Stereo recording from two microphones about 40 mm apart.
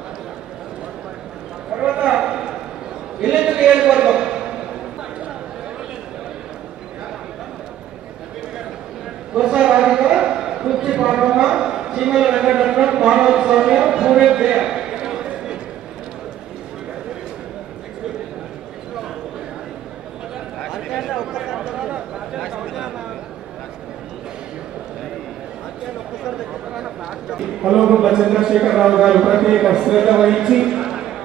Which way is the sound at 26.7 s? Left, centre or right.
Centre.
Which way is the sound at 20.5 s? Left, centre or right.
Centre.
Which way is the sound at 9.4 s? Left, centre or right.
Right.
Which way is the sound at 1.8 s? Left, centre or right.
Right.